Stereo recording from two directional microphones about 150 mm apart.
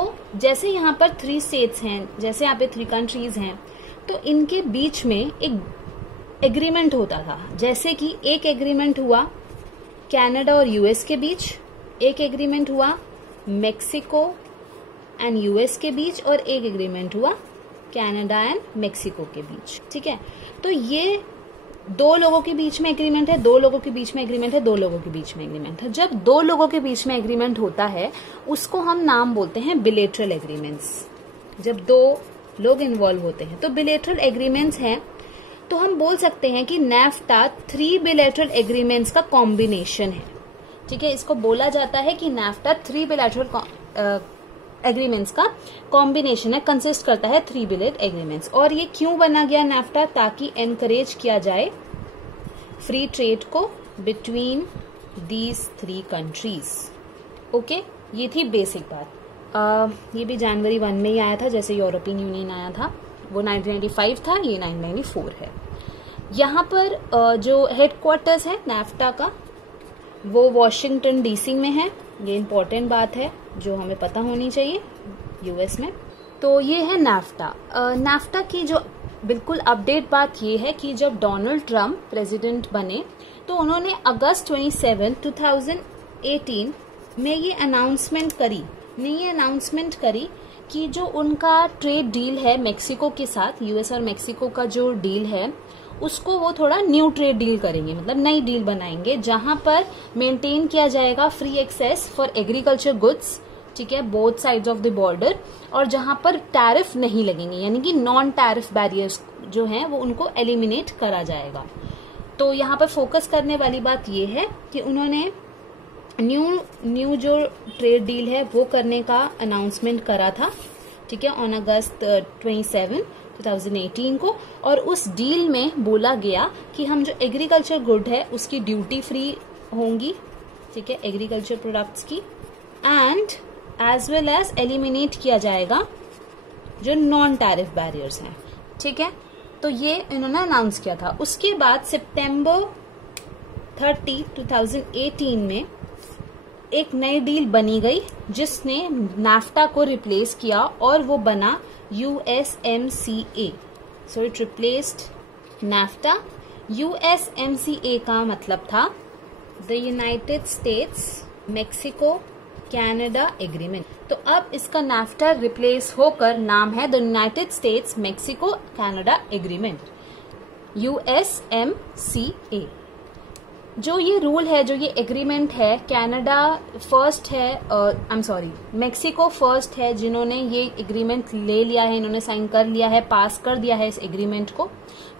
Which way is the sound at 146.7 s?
45° left (ahead or behind).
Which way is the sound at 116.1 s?
50° left (ahead or behind).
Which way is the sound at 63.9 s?
30° left (ahead or behind).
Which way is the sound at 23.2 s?
50° left (ahead or behind).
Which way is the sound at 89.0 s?
65° left (ahead or behind).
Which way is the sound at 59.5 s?
30° left (ahead or behind).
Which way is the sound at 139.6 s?
25° left (ahead or behind).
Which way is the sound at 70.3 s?
50° left (ahead or behind).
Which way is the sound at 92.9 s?
35° left (ahead or behind).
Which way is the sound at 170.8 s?
30° left (ahead or behind).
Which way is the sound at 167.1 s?
35° left (ahead or behind).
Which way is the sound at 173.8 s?
30° left (ahead or behind).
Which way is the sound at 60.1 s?
50° left (ahead or behind).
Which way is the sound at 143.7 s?
45° left (ahead or behind).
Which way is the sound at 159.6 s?
55° left (ahead or behind).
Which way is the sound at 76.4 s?
20° left (ahead or behind).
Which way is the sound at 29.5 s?
40° left (ahead or behind).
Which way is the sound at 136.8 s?
45° left (ahead or behind).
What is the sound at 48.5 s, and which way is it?
A woman's voice, 50° left (ahead or behind).